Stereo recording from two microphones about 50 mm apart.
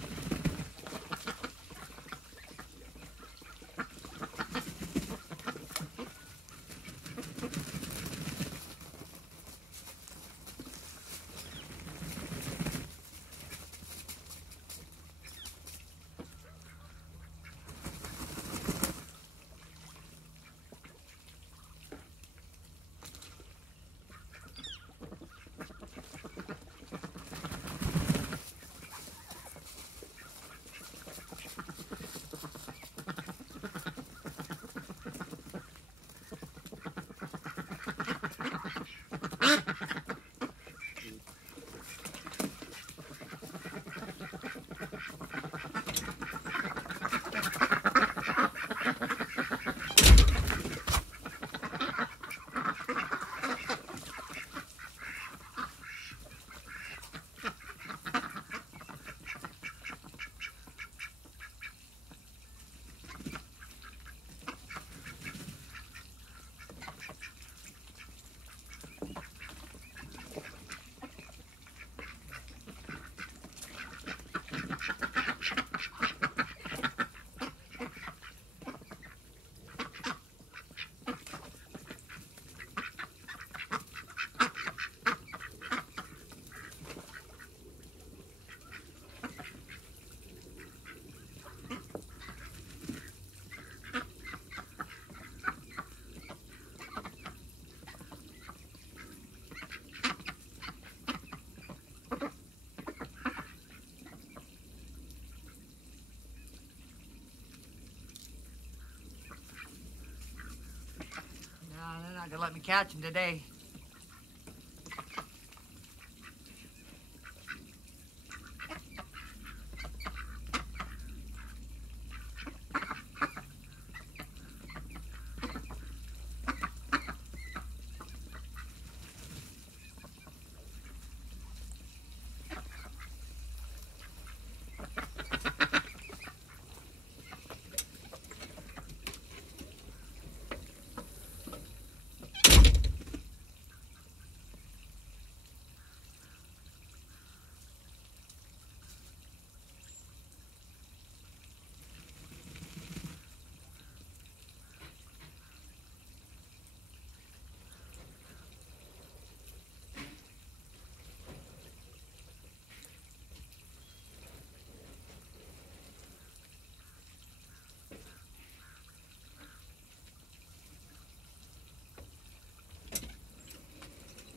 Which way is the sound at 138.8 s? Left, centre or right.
Right.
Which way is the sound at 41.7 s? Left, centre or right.
Centre.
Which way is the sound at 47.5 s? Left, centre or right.
Right.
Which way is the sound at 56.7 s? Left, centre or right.
Centre.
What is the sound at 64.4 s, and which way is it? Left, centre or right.
Duck, centre.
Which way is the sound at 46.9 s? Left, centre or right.
Centre.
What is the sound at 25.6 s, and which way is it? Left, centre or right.
Duck, centre.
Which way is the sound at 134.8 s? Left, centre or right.
Centre.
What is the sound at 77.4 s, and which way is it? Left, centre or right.
Goose, centre.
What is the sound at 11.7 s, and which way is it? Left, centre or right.
Boat, right.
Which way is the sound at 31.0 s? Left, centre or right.
Centre.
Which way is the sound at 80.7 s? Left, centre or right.
Right.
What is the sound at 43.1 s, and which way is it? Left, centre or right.
Goose, centre.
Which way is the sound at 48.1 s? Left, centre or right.
Centre.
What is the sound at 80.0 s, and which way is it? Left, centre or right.
Duck, centre.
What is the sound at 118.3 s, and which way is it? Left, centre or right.
Goose, centre.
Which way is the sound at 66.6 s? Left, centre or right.
Centre.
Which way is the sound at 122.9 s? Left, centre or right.
Centre.